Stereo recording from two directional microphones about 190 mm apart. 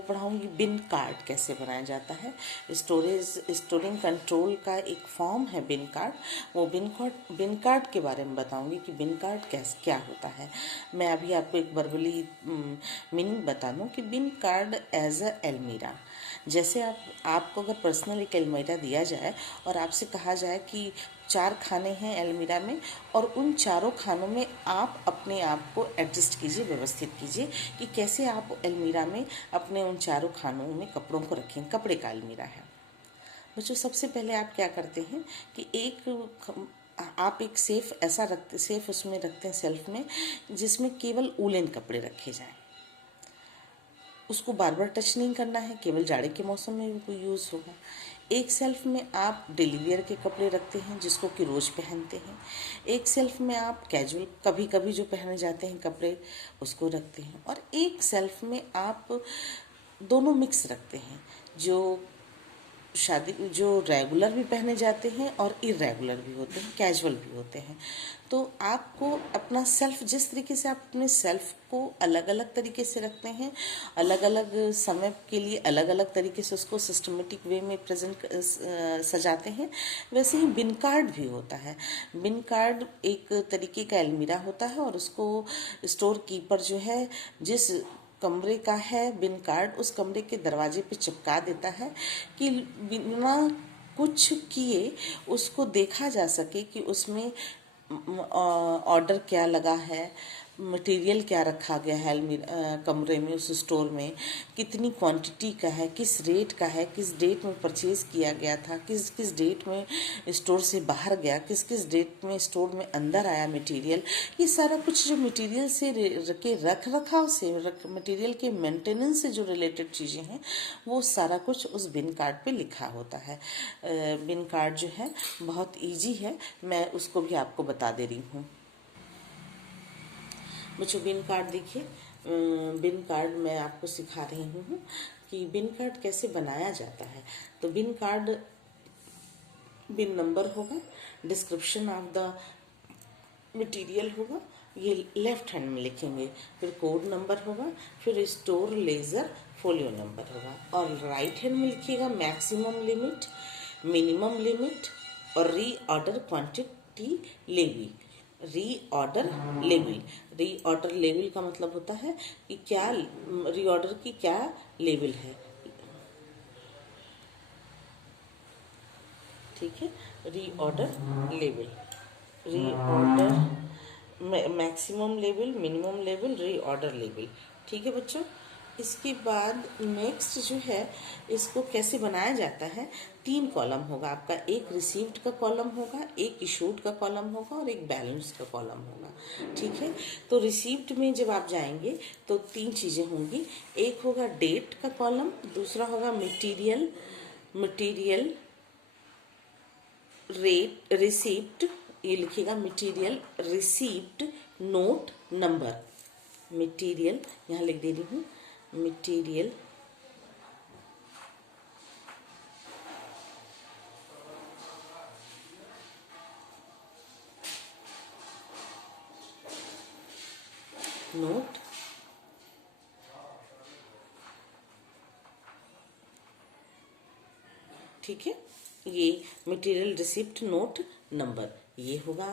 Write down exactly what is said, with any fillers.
पढ़ाऊंगी बिन card कैसे बनाया जाता है। स्टोरेज स्टोरिंग कंट्रोल का एक फॉर्म है बिन कार्ड, वो बिन कार्ड बिन कार्ड के बारे में बताऊंगी कि बिन कार्ड कैसे क्या होता है। मैं अभी आपको एक वर्बली मीनिंग बता दूं कि बिन कार्ड एज अ अलमीरा, जैसे आप आपको अगर पर्सनल एक अलमीरा दिया जाए और आपसे कहा जाए कि चार खाने हैं अलमीरा में और उन चारों खानों में आप अपने आप को एडजस्ट कीजिए, व्यवस्थित कीजिए कि कैसे आप अलमीरा में अपने उन चारों खानों में कपड़ों को रखें। कपड़े का अलमीरा है बच्चों। सबसे पहले आप क्या करते हैं कि एक आप एक सेफ ऐसा रखते सेफ उसमें रखते हैं सेल्फ में, जिसमें केवल वूलन कपड़े रखे जाएं। उसको बार बार टच नहीं करना है, केवल जाड़े के मौसम में वो यूज़ होगा। एक सेल्फ में आप डेली वेयर के कपड़े रखते हैं जिसको कि रोज़ पहनते हैं। एक सेल्फ में आप कैजुअल कभी कभी जो पहने जाते हैं कपड़े उसको रखते हैं। और एक सेल्फ में आप दोनों मिक्स रखते हैं, जो शादी जो रेगुलर भी पहने जाते हैं और इरेगुलर भी होते हैं, कैजुअल भी होते हैं। तो आपको अपना सेल्फ, जिस तरीके से आप अपने सेल्फ को अलग अलग तरीके से रखते हैं, अलग अलग समय के लिए अलग अलग तरीके से उसको सिस्टमेटिक वे में प्रेजेंट सजाते हैं, वैसे ही बिन कार्ड भी होता है। बिन कार्ड एक तरीके का अलमीरा होता है और उसको स्टोर कीपर जो है जिस कमरे का है बिन कार्ड, उस कमरे के दरवाजे पे चिपका देता है कि बिना कुछ किए उसको देखा जा सके कि उसमें ऑर्डर क्या लगा है, मटेरियल क्या रखा गया है कमरे में, उस स्टोर में कितनी क्वांटिटी का है, किस रेट का है, किस डेट में परचेज़ किया गया था, किस किस डेट में स्टोर से बाहर गया, किस किस डेट में स्टोर में अंदर आया मटेरियल। ये सारा कुछ जो मटेरियल से के रख रखाव से, मटेरियल के मेंटेनेंस से जो रिलेटेड चीज़ें हैं, वो सारा कुछ उस बिन कार्ड पे लिखा होता है। बिन कार्ड जो है बहुत ईजी है, मैं उसको भी आपको बता दे रही हूँ। बच्चों बिन कार्ड देखिए, बिन कार्ड मैं आपको सिखा रही हूँ कि बिन कार्ड कैसे बनाया जाता है। तो बिन कार्ड, बिन नंबर होगा, डिस्क्रिप्शन ऑफ द मटेरियल होगा, ये लेफ्ट हैंड में लिखेंगे, फिर कोड नंबर होगा, फिर स्टोर लेजर फोलियो नंबर होगा, और राइट हैंड में लिखिएगा मैक्सिमम लिमिट, मिनिमम लिमिट और री ऑर्डर क्वांटिटी लेवी। री ऑर्डर लेवल, री ऑर्डर लेवल का मतलब होता है कि क्या री ऑर्डर की क्या लेवल है, ठीक है। री ऑर्डर लेवल, री order maximum level, minimum level, री ऑर्डर लेवल, ठीक है बच्चों। इसके बाद नेक्स्ट जो है इसको कैसे बनाया जाता है, तीन कॉलम होगा आपका, एक रिसीव्ड का कॉलम होगा, एक इशूड का कॉलम होगा और एक बैलेंस का कॉलम होगा, ठीक है। तो रिसीव्ड में जब आप जाएंगे तो तीन चीज़ें होंगी, एक होगा डेट का कॉलम, दूसरा होगा मटेरियल, मटेरियल रेट, रिसीव्ड, ये लिखिएगा material received note number, material यहाँ लिख दे रही हूँ, मटेरियल नोट ठीक है, ये मटेरियल रिसिप्ट नोट नंबर ये होगा।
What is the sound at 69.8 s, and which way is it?
A woman's voice, 30° right (ahead or behind).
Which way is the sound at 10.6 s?
30° right (ahead or behind).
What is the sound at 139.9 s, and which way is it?
Speech, 25° right (ahead or behind).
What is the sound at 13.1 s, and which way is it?
A woman's voice, 30° right (ahead or behind).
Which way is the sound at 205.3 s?
30° right (ahead or behind).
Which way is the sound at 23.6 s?
30° right (ahead or behind).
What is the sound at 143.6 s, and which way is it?
A man's voice, 30° right (ahead or behind).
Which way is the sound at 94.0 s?
25° right (ahead or behind).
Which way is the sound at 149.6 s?
25° right (ahead or behind).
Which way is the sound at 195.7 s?
30° right (ahead or behind).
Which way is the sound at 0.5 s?
30° right (ahead or behind).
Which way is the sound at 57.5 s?
30° right (ahead or behind).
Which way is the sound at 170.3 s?
30° right (ahead or behind).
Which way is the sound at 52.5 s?
30° right (ahead or behind).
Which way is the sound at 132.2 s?
30° right (ahead or behind).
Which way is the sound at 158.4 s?
30° right (ahead or behind).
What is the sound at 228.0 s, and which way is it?
A woman's voice, 35° right (ahead or behind).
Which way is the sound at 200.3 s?
35° right (ahead or behind).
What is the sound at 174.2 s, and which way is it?
A woman's voice, 30° right (ahead or behind).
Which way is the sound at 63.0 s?
30° right (ahead or behind).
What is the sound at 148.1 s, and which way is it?
Speech, 25° right (ahead or behind).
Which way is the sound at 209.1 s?
30° right (ahead or behind).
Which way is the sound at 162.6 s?
30° right (ahead or behind).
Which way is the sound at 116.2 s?
30° right (ahead or behind).